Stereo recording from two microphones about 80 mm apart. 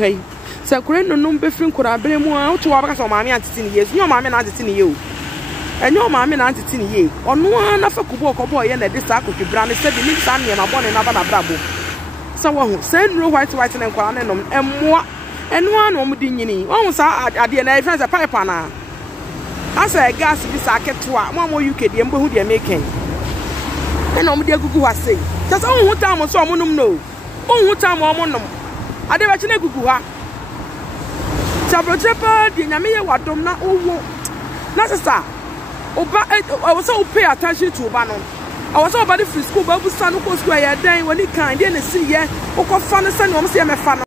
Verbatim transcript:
Hey, so Korean no number film could have been more to our mammy and ten years. Your mammy and ten you. And your mammy and ten ye. On one of a couple boy and a disciple to brand said the next time and a born another brabo. So one send no white white and crown and more and one woman didn't. Almost I did a friend's a pipe on her. I say gas this I kept to one more U K, the ember who they're making. And on the Google was saying, that's all what time was someone know. Oh, what time one them. I never actually go to her. Chabro Japa, the Namia Wadom, oh, not a star. I was so pay attention to Bannon. I was all about the free school, but we stand up square day when he can't, then see, yeah, or fun and send one see my fan.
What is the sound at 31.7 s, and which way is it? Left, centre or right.
Speech, left.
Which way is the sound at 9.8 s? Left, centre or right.
Centre.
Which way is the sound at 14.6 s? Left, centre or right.
Left.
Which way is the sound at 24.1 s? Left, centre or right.
Left.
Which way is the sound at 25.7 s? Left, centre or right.
Left.